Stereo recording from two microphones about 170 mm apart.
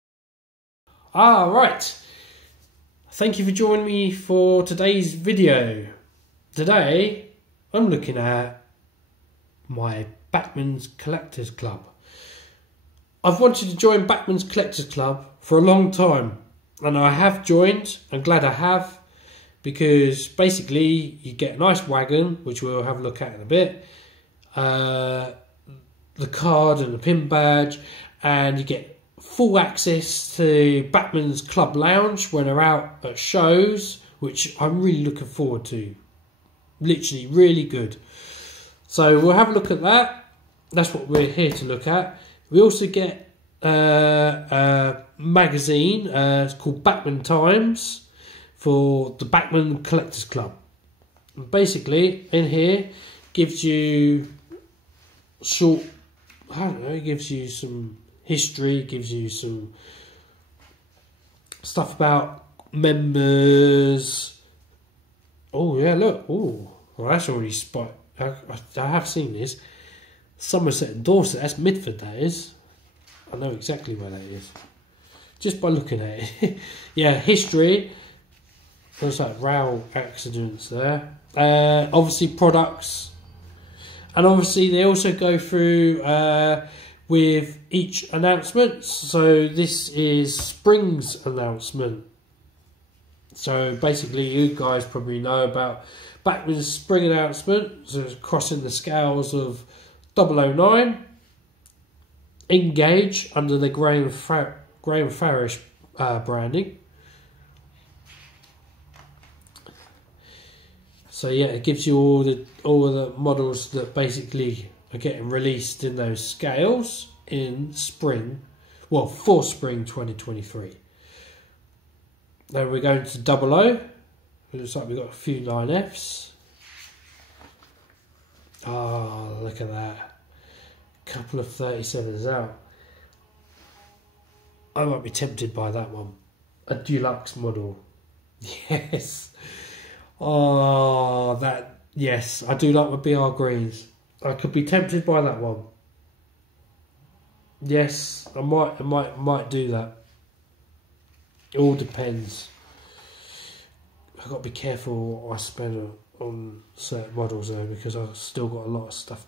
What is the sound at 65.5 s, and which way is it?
Speech, 40° left (ahead or behind).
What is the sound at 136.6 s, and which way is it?
Speech, 35° left (ahead or behind).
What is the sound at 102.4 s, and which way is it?
Speech, 30° left (ahead or behind).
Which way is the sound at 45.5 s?
35° left (ahead or behind).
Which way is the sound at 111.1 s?
35° left (ahead or behind).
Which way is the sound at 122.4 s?
40° left (ahead or behind).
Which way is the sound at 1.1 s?
35° left (ahead or behind).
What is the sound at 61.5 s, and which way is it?
Speech, 30° left (ahead or behind).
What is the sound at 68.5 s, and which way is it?
Speech, 35° left (ahead or behind).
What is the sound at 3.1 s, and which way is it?
Speech, 45° left (ahead or behind).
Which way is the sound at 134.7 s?
45° left (ahead or behind).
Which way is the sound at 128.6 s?
40° left (ahead or behind).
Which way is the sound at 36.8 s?
40° left (ahead or behind).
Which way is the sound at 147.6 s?
35° left (ahead or behind).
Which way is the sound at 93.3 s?
35° left (ahead or behind).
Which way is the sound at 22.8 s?
35° left (ahead or behind).